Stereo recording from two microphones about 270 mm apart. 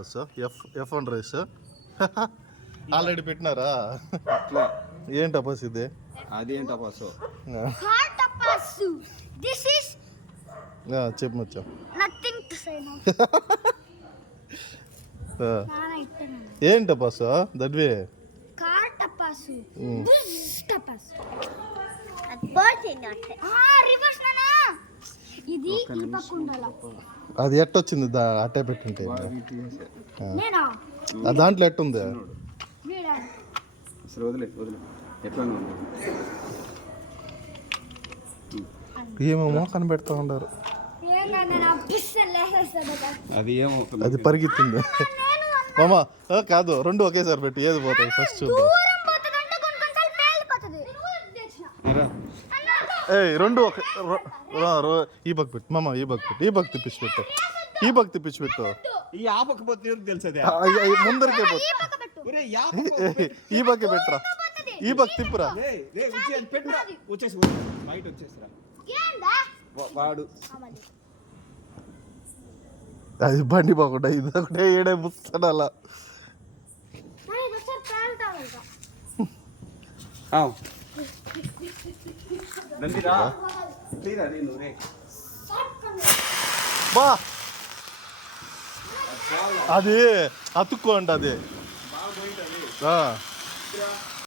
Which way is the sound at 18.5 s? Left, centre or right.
Right.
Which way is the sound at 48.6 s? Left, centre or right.
Centre.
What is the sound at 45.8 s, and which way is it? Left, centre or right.
A man's voice, centre.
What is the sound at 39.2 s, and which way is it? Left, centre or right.
A woman's voice, centre.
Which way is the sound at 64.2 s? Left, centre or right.
Centre.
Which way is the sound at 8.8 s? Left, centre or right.
Centre.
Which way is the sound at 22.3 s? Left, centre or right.
Centre.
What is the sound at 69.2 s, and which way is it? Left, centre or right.
A child's voice, centre.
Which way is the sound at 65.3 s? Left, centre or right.
Centre.